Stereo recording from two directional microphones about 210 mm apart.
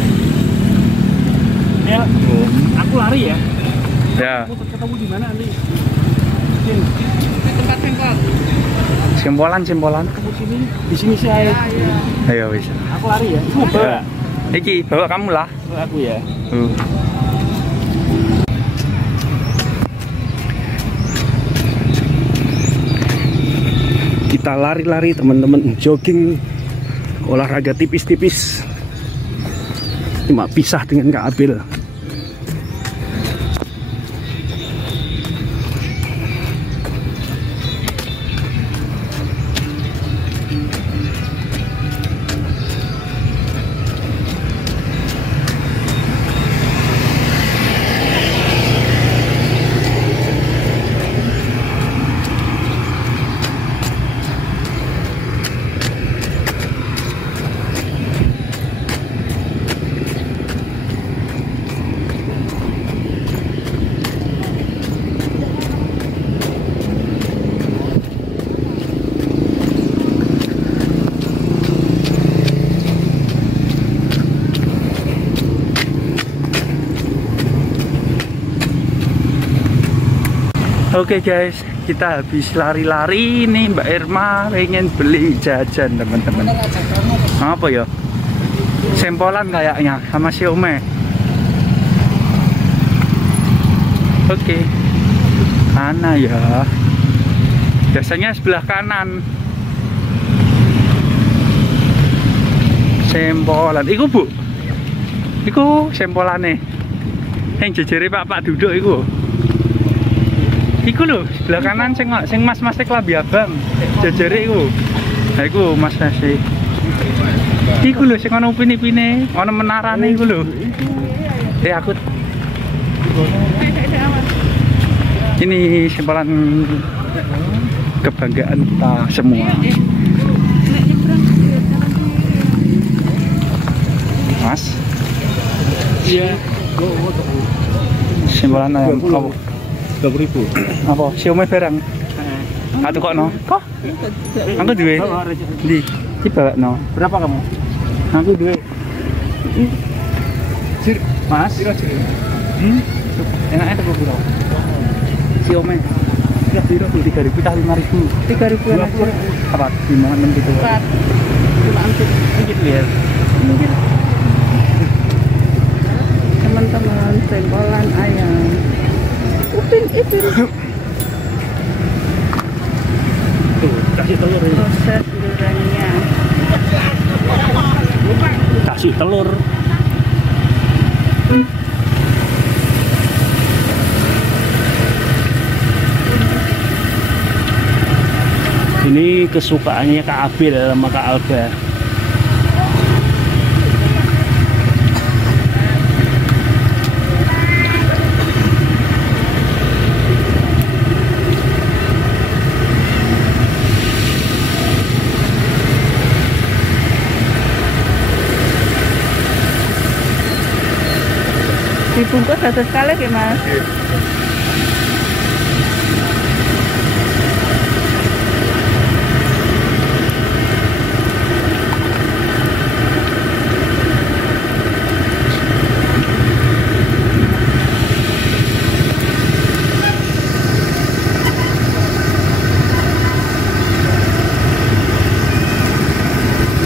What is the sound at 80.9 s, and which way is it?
Speech, 5° right (ahead or behind).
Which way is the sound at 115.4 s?
Centre (ahead or behind).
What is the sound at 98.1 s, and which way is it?
Speech, centre (ahead or behind).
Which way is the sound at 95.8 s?
Centre (ahead or behind).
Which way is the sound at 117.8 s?
10° right (ahead or behind).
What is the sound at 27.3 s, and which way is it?
Speech, 5° right (ahead or behind).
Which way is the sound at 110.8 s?
5° right (ahead or behind).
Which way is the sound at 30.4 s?
5° right (ahead or behind).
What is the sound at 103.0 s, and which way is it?
Speech, 5° right (ahead or behind).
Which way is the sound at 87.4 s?
15° right (ahead or behind).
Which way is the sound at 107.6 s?
10° right (ahead or behind).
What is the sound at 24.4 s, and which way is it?
Speech, 10° right (ahead or behind).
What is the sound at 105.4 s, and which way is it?
Speech, 10° right (ahead or behind).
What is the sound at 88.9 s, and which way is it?
Speech, 5° right (ahead or behind).